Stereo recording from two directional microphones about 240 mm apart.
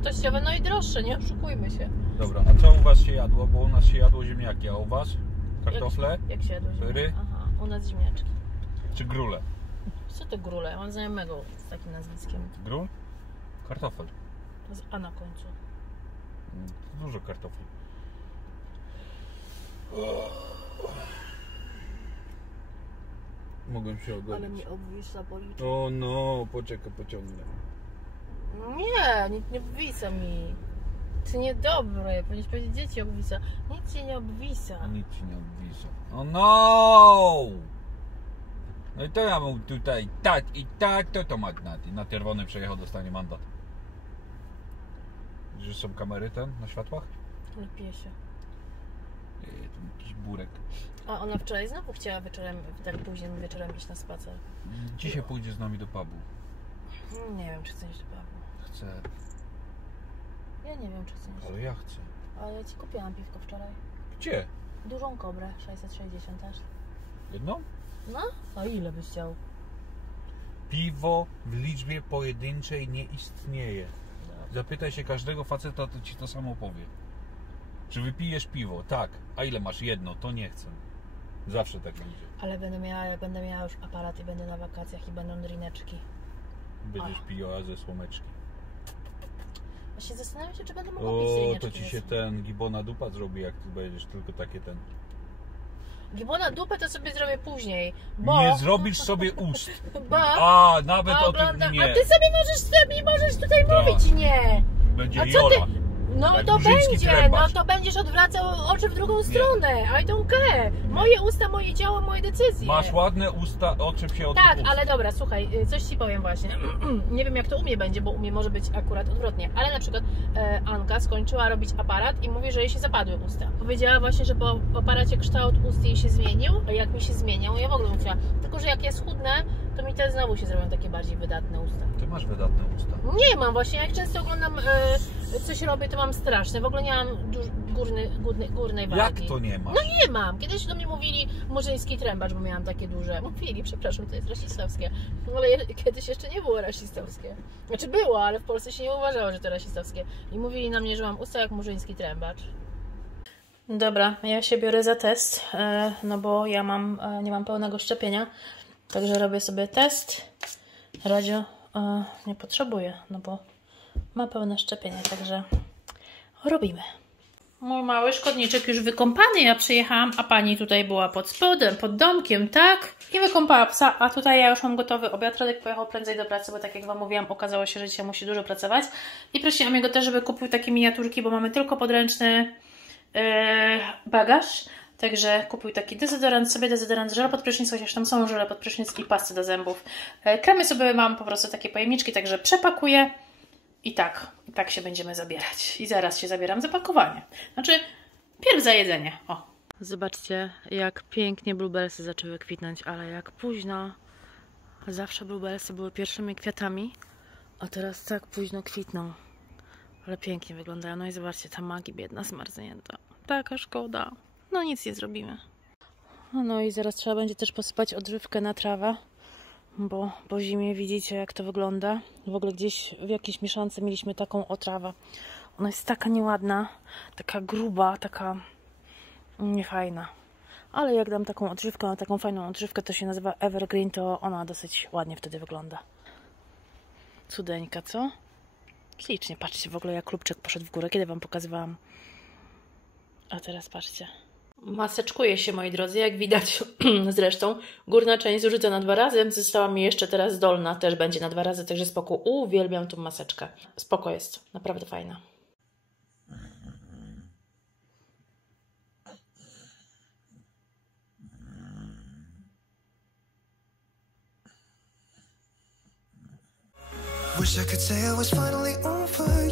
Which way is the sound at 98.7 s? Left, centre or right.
Centre.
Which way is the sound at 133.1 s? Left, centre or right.
Right.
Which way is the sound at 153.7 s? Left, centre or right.
Centre.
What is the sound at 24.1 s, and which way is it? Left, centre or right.
Speech, centre.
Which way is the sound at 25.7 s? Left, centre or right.
Centre.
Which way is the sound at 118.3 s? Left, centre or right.
Right.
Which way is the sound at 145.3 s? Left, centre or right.
Centre.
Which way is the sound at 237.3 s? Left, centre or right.
Centre.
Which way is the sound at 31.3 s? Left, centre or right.
Right.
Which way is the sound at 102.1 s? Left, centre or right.
Right.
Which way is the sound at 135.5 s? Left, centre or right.
Centre.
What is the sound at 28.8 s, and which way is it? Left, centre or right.
Speech, centre.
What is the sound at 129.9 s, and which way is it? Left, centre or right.
Speech, centre.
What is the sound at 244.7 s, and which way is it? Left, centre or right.
A woman's voice, centre.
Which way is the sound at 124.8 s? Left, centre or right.
Right.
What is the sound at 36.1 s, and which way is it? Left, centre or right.
Speech, centre.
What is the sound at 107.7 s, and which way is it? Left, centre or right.
Speech, right.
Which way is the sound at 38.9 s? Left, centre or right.
Centre.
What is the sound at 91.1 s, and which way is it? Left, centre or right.
Speech, left.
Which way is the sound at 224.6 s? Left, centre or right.
Centre.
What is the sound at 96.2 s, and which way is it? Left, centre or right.
Speech, centre.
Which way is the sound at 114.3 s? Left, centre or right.
Right.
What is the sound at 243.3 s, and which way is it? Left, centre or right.
Speech, right.